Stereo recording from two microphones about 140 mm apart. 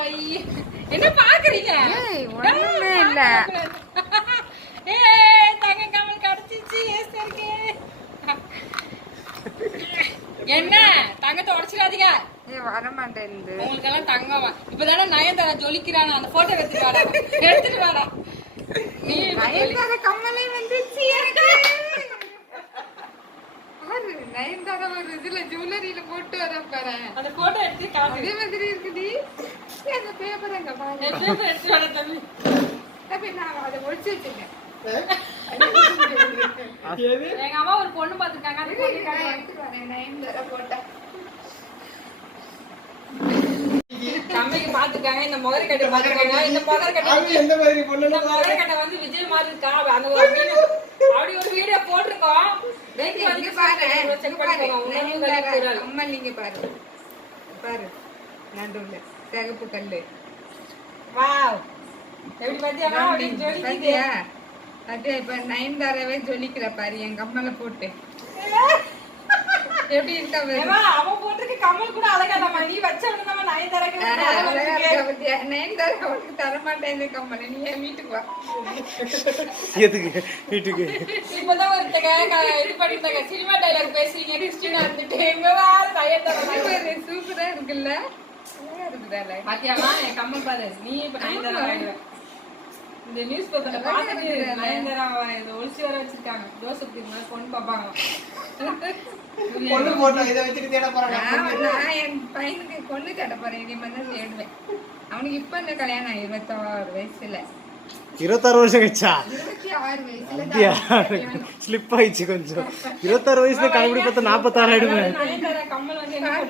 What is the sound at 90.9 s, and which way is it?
Speech, 15° right (ahead or behind).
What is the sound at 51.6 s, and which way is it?
A woman's voice, 65° right (ahead or behind).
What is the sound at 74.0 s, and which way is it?
A woman's voice, centre (ahead or behind).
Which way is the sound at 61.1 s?
20° right (ahead or behind).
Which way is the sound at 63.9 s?
Centre (ahead or behind).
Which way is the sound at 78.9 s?
10° right (ahead or behind).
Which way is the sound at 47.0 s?
70° left (ahead or behind).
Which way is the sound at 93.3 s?
15° right (ahead or behind).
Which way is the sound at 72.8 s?
20° right (ahead or behind).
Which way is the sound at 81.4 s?
30° right (ahead or behind).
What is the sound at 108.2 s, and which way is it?
Speech, 20° right (ahead or behind).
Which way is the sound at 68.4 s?
20° right (ahead or behind).